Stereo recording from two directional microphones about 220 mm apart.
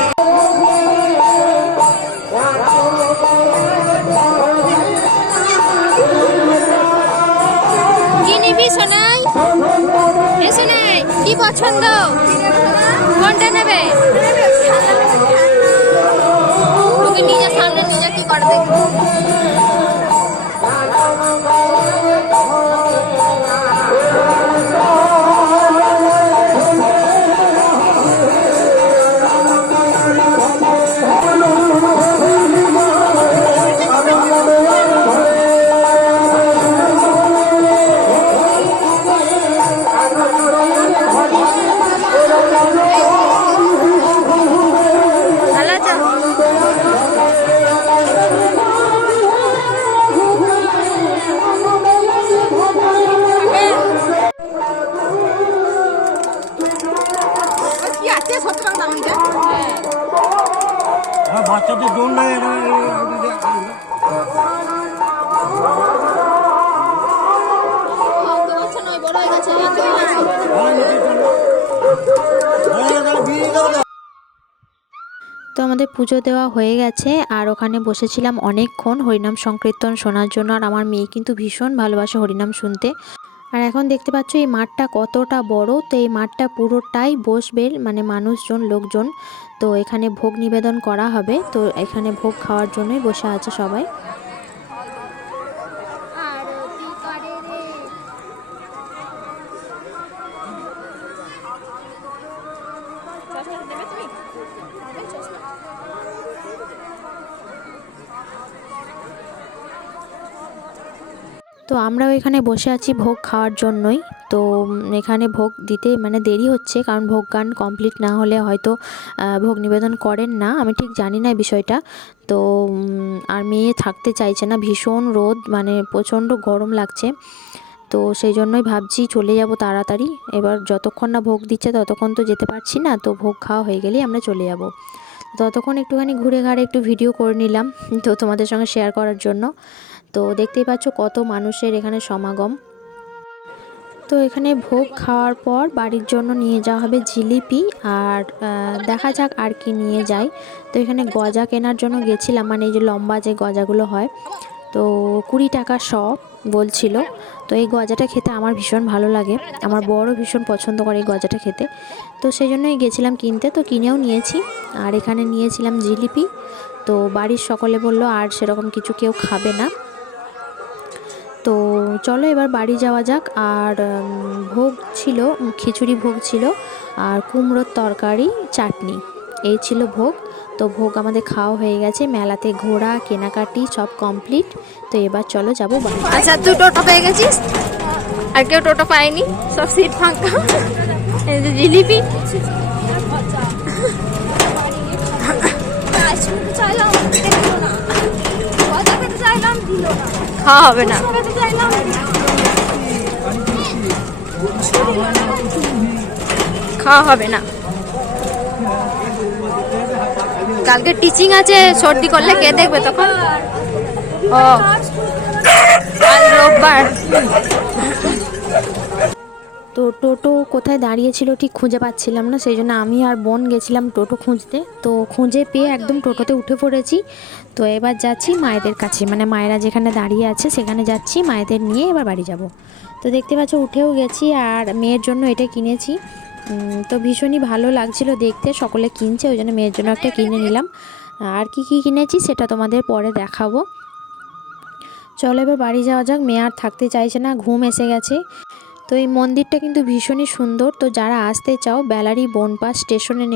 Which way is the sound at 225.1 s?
35° left (ahead or behind).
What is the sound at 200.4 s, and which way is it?
Speech, 10° right (ahead or behind).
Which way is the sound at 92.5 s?
45° left (ahead or behind).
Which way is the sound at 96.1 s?
15° right (ahead or behind).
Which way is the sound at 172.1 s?
45° left (ahead or behind).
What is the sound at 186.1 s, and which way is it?
A woman's voice, 10° right (ahead or behind).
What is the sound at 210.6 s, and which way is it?
A woman's voice, 15° right (ahead or behind).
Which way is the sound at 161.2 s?
45° left (ahead or behind).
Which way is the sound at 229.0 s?
50° left (ahead or behind).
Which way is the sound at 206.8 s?
5° right (ahead or behind).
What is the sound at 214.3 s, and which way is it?
Speech, centre (ahead or behind).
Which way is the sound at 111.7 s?
40° left (ahead or behind).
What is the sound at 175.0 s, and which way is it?
Speech, 40° left (ahead or behind).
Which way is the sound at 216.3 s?
10° right (ahead or behind).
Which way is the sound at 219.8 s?
35° left (ahead or behind).